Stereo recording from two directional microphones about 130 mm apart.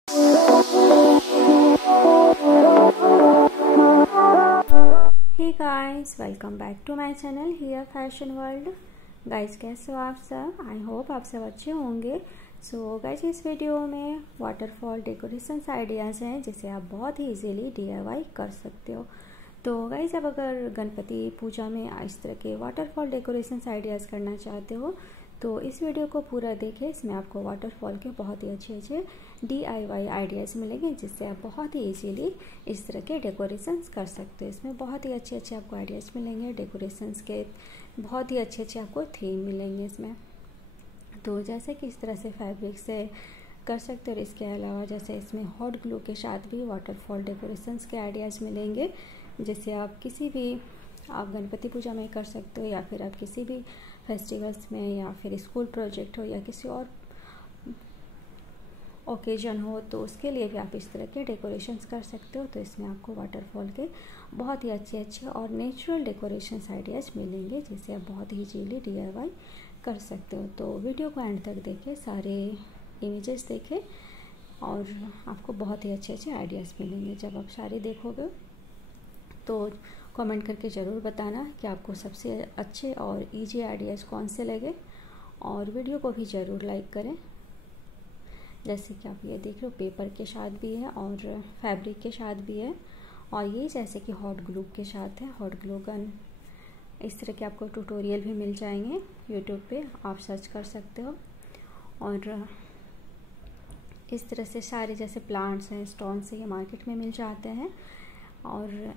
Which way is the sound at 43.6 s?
25° left (ahead or behind).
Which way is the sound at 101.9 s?
15° left (ahead or behind).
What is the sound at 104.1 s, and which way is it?
A woman's voice, 25° left (ahead or behind).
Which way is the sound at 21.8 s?
25° left (ahead or behind).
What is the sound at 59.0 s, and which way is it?
A woman's voice, 20° left (ahead or behind).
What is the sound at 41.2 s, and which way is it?
A woman's voice, 20° left (ahead or behind).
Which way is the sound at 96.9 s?
15° left (ahead or behind).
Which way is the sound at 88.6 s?
30° left (ahead or behind).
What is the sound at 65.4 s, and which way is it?
A woman's voice, 25° left (ahead or behind).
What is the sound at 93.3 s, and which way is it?
A woman's voice, 25° left (ahead or behind).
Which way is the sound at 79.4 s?
25° left (ahead or behind).